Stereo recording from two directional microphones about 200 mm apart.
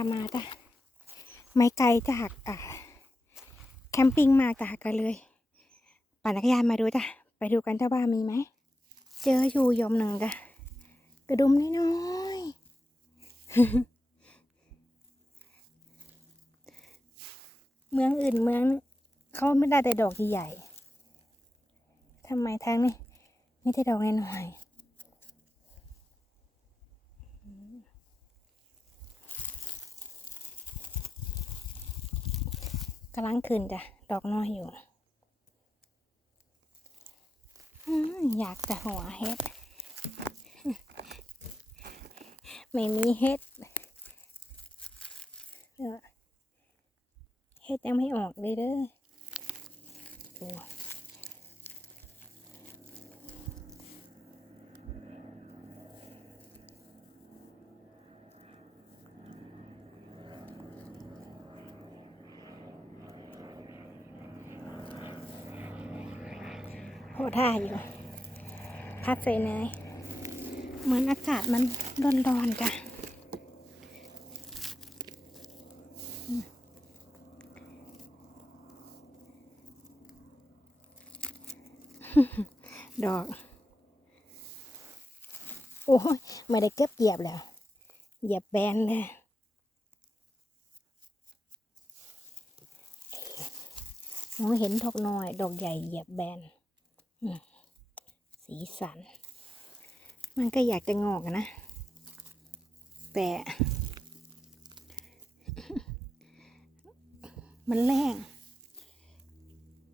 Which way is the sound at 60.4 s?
10° left (ahead or behind).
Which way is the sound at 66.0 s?
5° right (ahead or behind).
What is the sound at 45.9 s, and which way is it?
A woman's voice, 15° left (ahead or behind).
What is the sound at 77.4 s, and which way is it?
Biting, 10° left (ahead or behind).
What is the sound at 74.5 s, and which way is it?
Tearing, centre (ahead or behind).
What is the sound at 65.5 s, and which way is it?
Vehicle, 10° right (ahead or behind).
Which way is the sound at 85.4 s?
15° left (ahead or behind).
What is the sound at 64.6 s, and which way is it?
Vehicle, 15° left (ahead or behind).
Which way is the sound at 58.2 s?
30° right (ahead or behind).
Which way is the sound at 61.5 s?
25° right (ahead or behind).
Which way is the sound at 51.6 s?
10° left (ahead or behind).